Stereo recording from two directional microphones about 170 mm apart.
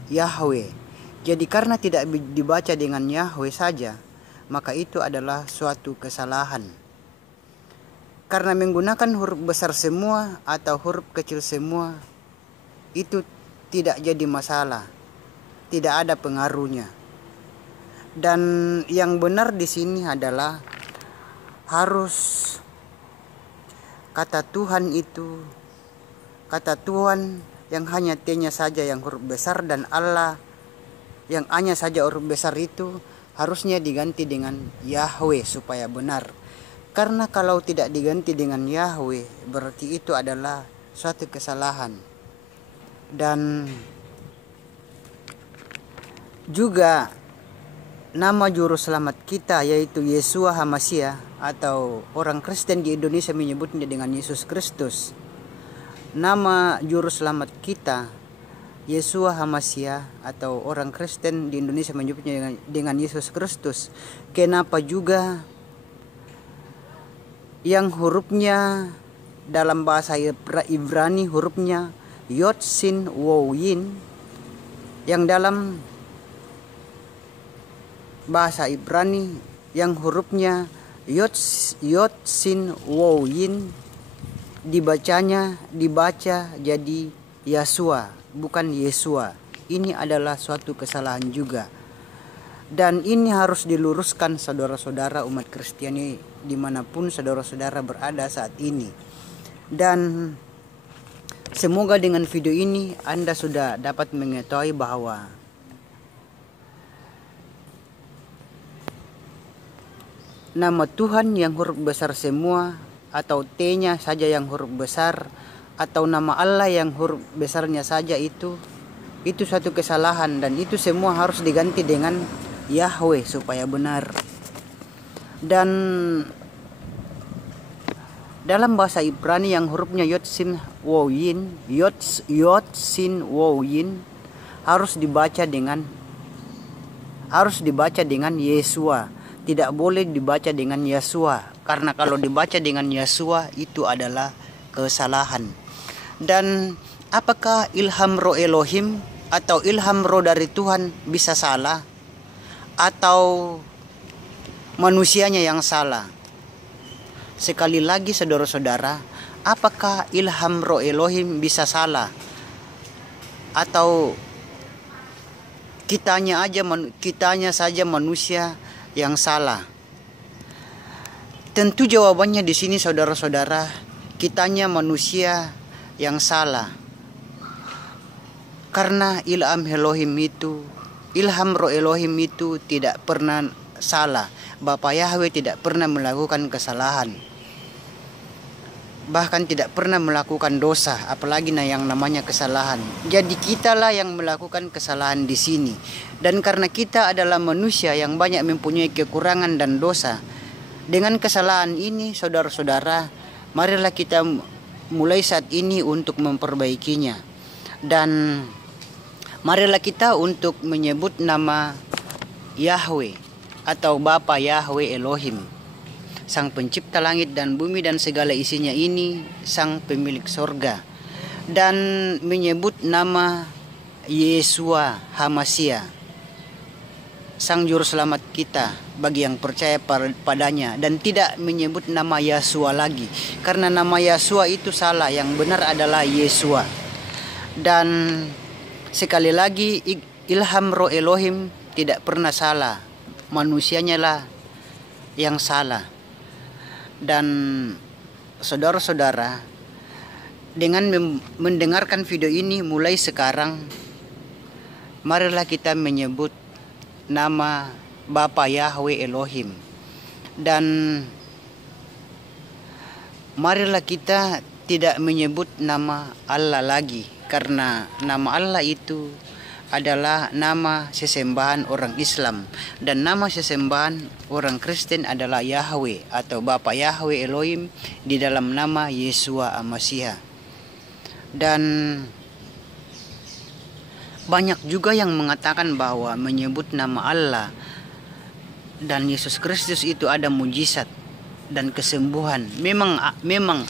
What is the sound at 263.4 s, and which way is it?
Speech, 5° right (ahead or behind).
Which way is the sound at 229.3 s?
20° right (ahead or behind).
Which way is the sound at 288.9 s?
5° right (ahead or behind).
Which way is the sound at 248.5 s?
20° right (ahead or behind).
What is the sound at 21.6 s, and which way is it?
Speech, 5° left (ahead or behind).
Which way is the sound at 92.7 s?
Centre (ahead or behind).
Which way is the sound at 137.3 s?
Centre (ahead or behind).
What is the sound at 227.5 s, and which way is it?
A man's voice, centre (ahead or behind).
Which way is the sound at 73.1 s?
20° left (ahead or behind).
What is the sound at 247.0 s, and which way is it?
A man's voice, centre (ahead or behind).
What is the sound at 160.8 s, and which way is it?
Speech, 5° right (ahead or behind).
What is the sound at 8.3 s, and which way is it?
Speech, 5° left (ahead or behind).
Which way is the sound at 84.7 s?
5° left (ahead or behind).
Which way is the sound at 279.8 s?
Centre (ahead or behind).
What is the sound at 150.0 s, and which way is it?
Speech, 15° right (ahead or behind).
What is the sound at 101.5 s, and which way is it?
A man's voice, centre (ahead or behind).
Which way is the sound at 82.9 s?
20° left (ahead or behind).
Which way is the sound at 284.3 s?
Centre (ahead or behind).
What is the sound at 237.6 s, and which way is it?
A man's voice, 5° right (ahead or behind).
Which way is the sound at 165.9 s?
Centre (ahead or behind).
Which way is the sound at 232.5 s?
15° right (ahead or behind).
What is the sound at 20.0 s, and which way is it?
Speech, 5° left (ahead or behind).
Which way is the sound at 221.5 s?
Centre (ahead or behind).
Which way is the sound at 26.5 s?
5° left (ahead or behind).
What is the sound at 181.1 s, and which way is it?
A man's voice, centre (ahead or behind).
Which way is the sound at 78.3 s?
5° left (ahead or behind).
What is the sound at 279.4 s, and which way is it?
Speech, 15° right (ahead or behind).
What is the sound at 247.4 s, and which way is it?
Speech, 25° right (ahead or behind).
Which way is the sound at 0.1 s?
5° left (ahead or behind).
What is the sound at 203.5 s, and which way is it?
A man's voice, 10° right (ahead or behind).